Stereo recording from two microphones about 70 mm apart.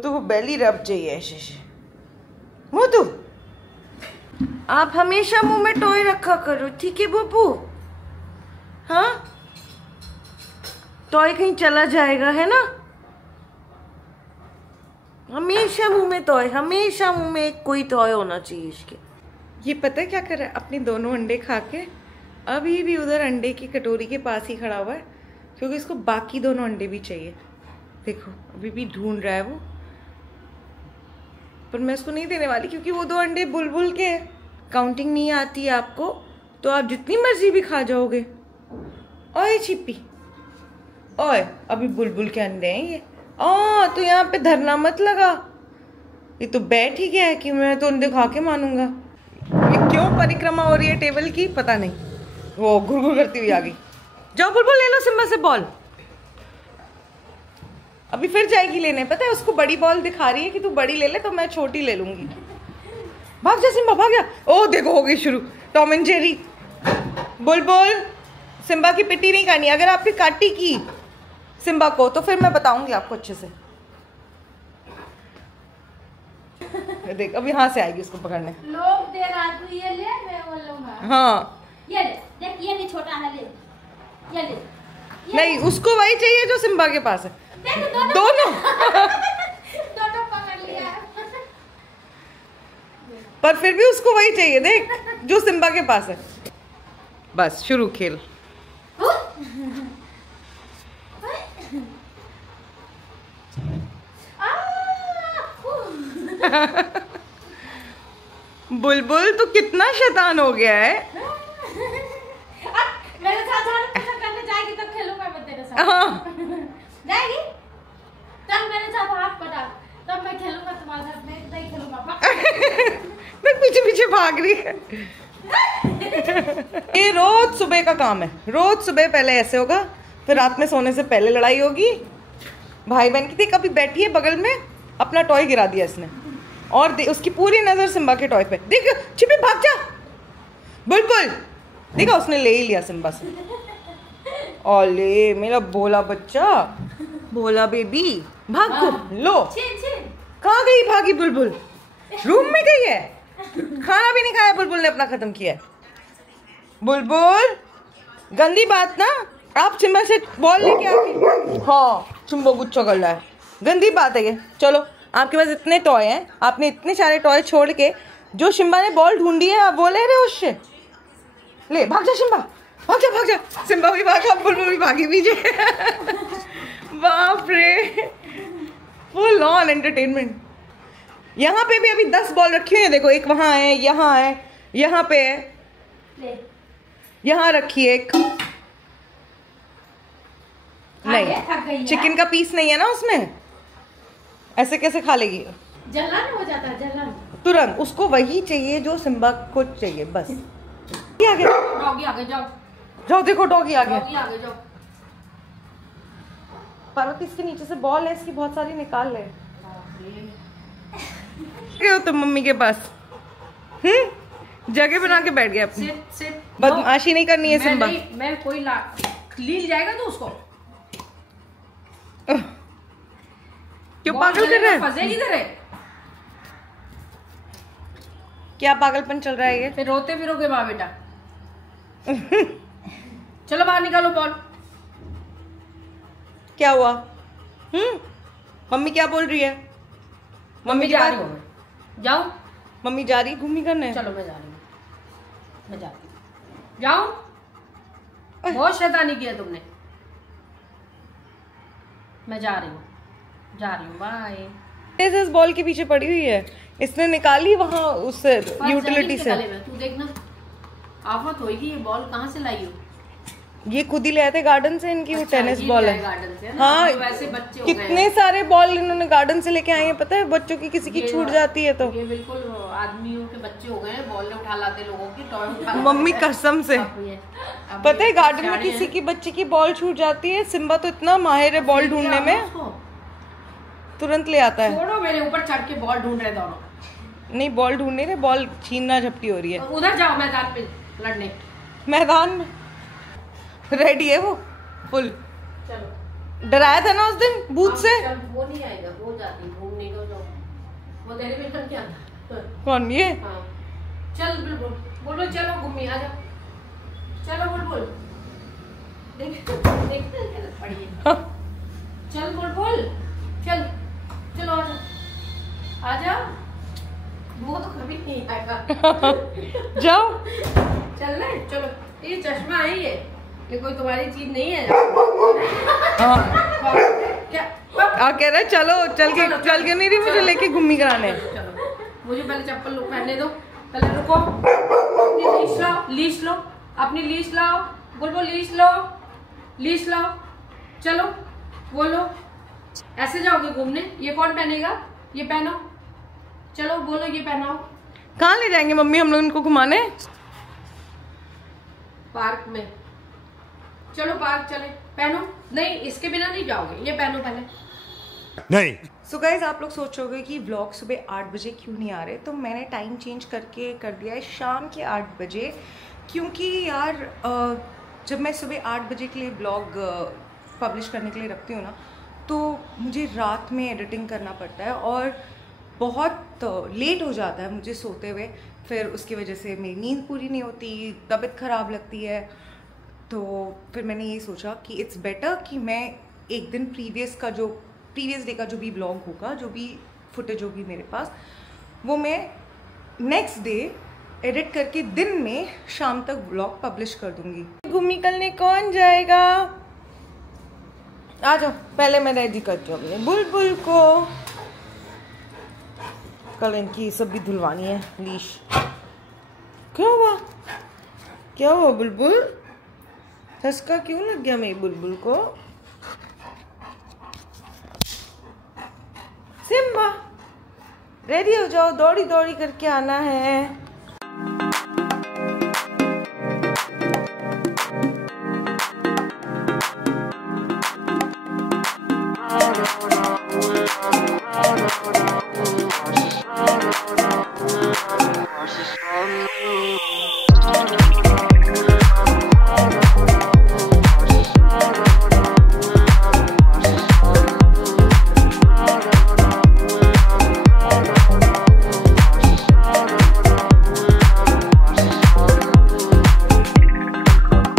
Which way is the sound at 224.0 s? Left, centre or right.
Centre.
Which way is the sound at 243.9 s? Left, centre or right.
Left.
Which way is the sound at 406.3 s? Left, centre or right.
Left.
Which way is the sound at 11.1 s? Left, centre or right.
Centre.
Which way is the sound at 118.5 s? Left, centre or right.
Centre.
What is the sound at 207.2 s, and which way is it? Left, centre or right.
A woman's voice, centre.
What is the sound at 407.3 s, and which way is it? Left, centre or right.
A woman's voice, left.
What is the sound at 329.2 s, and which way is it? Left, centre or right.
A woman's voice, centre.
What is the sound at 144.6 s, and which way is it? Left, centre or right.
A woman's voice, centre.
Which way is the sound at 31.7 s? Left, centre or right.
Centre.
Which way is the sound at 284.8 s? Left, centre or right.
Centre.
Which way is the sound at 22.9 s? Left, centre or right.
Centre.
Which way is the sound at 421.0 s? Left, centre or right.
Centre.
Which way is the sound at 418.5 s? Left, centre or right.
Left.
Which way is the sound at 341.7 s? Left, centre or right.
Centre.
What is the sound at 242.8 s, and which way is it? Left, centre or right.
A woman's voice, centre.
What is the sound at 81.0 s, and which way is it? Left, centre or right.
A woman's voice, centre.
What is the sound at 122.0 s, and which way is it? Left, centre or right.
Snicker, centre.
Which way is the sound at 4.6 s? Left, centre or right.
Centre.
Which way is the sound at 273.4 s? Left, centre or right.
Left.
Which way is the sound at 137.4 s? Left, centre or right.
Centre.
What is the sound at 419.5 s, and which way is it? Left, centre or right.
A woman's voice, left.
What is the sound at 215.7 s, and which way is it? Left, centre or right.
A woman's voice, centre.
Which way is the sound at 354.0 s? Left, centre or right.
Centre.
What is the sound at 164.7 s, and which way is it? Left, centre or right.
Speech, centre.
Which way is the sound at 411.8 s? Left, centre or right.
Left.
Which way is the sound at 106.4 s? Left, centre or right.
Centre.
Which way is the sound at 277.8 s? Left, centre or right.
Centre.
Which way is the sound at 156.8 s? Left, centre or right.
Centre.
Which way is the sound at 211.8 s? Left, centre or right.
Centre.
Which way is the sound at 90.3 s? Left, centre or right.
Right.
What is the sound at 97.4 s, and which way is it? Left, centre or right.
A woman's voice, centre.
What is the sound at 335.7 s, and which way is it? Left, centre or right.
A woman's voice, centre.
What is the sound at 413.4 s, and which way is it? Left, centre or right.
A woman's voice, left.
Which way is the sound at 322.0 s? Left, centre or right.
Centre.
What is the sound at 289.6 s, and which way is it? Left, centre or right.
A woman's voice, left.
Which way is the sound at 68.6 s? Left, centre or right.
Centre.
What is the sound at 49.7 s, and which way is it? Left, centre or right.
A woman's voice, centre.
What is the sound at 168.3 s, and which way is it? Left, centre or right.
A woman's voice, centre.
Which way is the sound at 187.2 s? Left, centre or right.
Left.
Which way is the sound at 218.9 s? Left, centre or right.
Centre.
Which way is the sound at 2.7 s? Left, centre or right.
Centre.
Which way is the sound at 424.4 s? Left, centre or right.
Centre.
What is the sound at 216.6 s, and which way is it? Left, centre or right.
A woman's voice, centre.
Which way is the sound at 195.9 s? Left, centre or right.
Right.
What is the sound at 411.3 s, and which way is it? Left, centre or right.
A woman's voice, left.